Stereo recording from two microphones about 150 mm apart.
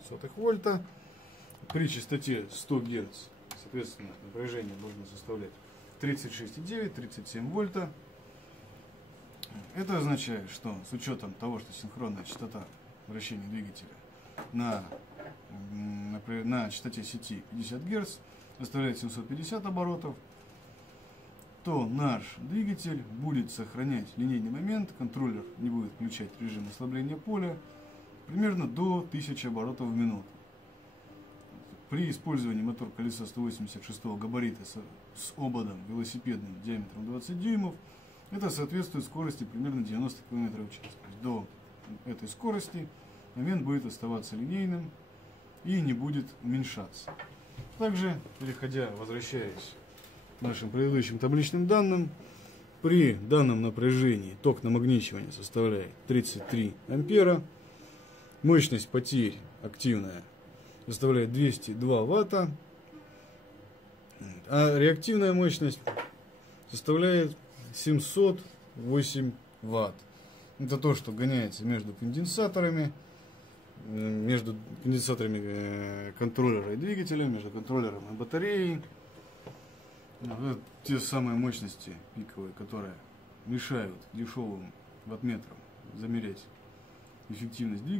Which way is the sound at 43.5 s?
15° left (ahead or behind).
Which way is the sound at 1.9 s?
55° left (ahead or behind).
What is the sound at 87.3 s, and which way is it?
Speech, 10° left (ahead or behind).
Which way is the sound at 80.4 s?
5° left (ahead or behind).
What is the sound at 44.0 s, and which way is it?
Speech, 15° left (ahead or behind).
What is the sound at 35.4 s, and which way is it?
Speech, 15° left (ahead or behind).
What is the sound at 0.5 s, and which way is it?
Speech, 55° left (ahead or behind).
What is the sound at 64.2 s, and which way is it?
A man's voice, 50° left (ahead or behind).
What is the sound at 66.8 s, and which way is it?
A man's voice, 50° left (ahead or behind).